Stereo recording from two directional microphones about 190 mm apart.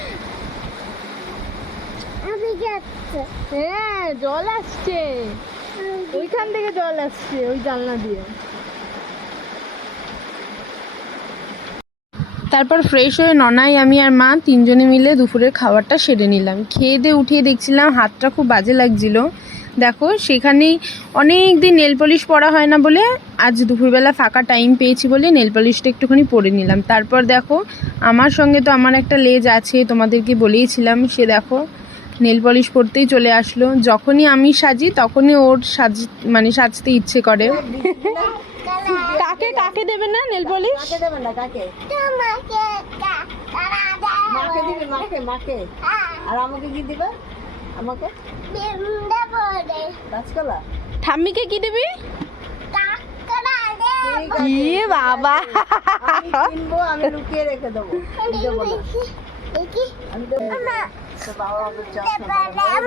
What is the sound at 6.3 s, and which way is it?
Speech, 15° right (ahead or behind).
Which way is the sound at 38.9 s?
15° right (ahead or behind).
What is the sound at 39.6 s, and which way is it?
A woman's voice, 30° right (ahead or behind).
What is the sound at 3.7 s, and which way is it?
Speech, 10° right (ahead or behind).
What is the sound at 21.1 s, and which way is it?
Speech, 10° left (ahead or behind).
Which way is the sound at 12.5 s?
30° left (ahead or behind).